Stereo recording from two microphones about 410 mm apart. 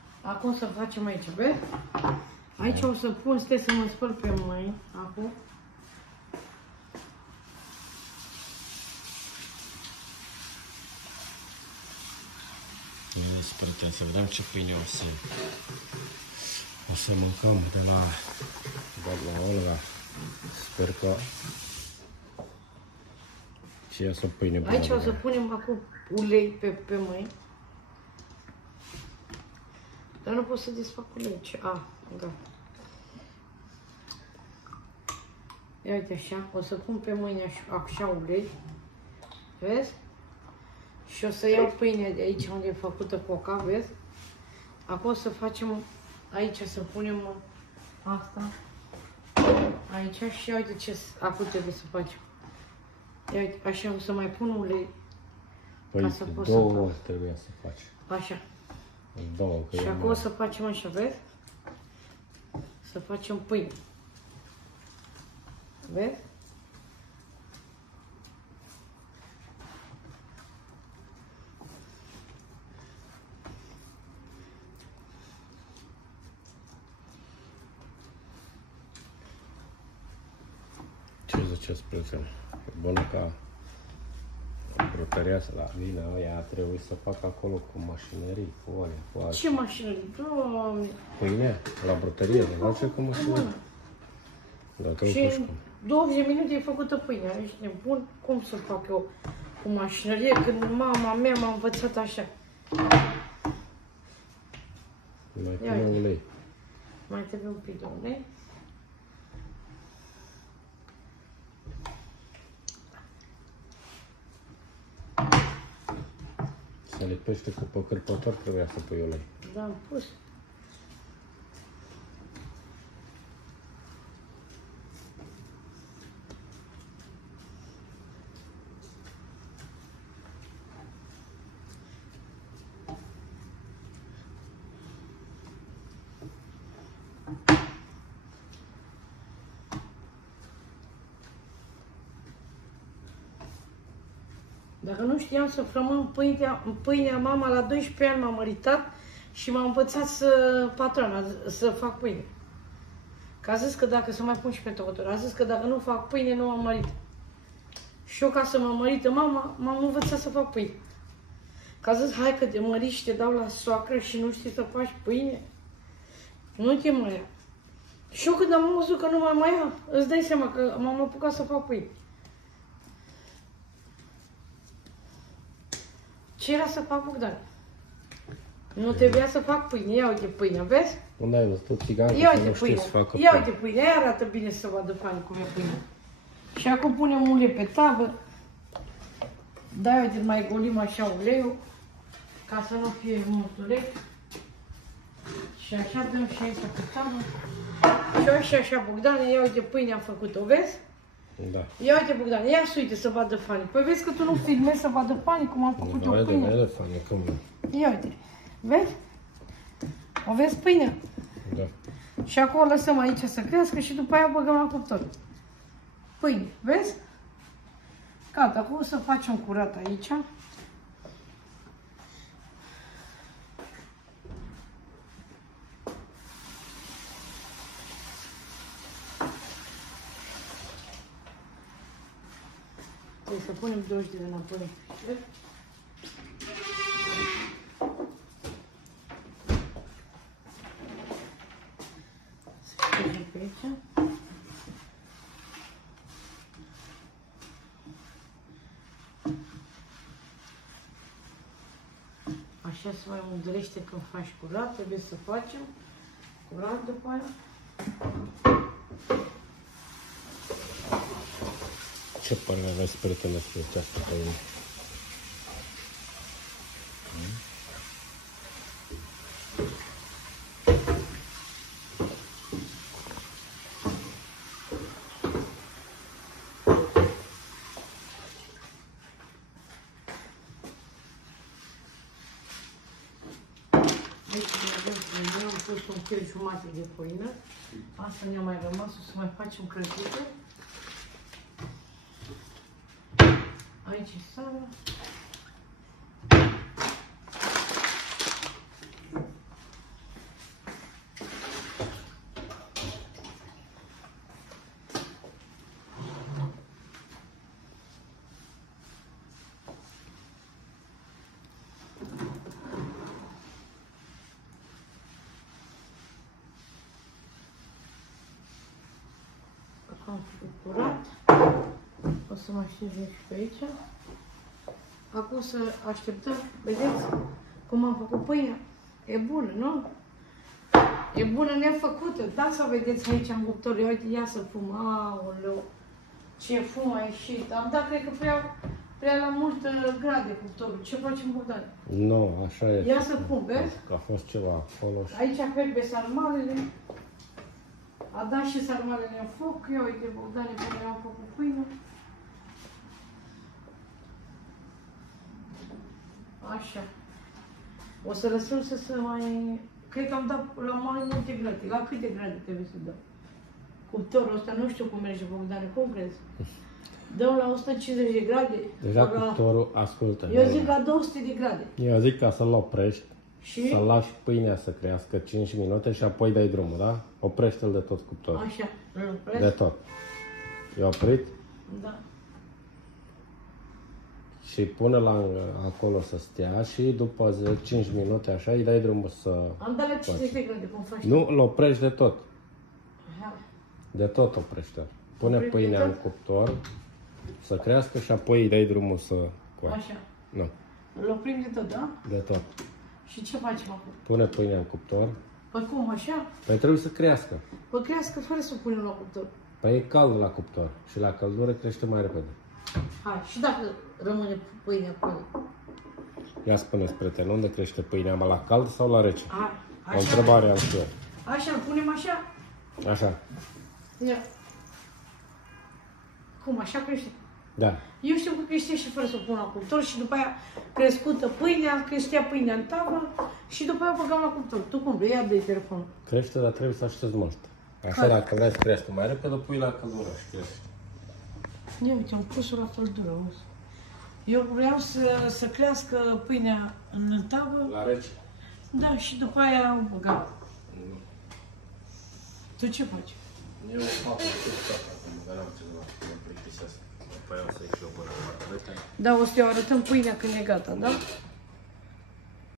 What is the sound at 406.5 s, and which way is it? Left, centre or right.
Speech, left.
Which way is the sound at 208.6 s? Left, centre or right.
Centre.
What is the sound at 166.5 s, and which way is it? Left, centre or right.
Speech, centre.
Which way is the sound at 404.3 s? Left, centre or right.
Left.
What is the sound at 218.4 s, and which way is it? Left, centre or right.
Speech, centre.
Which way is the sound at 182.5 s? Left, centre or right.
Left.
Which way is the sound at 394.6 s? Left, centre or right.
Left.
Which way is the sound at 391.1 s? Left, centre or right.
Centre.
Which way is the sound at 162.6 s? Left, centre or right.
Centre.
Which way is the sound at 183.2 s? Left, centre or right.
Centre.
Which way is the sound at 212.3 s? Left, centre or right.
Centre.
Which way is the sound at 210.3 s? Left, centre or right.
Centre.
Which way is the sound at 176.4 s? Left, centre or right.
Centre.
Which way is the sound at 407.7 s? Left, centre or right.
Centre.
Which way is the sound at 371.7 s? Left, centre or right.
Centre.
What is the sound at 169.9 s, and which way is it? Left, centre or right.
Speech, centre.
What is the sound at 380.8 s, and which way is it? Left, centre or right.
Speech, left.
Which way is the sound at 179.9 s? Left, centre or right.
Centre.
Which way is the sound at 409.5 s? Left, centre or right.
Left.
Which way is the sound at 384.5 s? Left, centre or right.
Left.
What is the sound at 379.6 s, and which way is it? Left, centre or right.
Speech, left.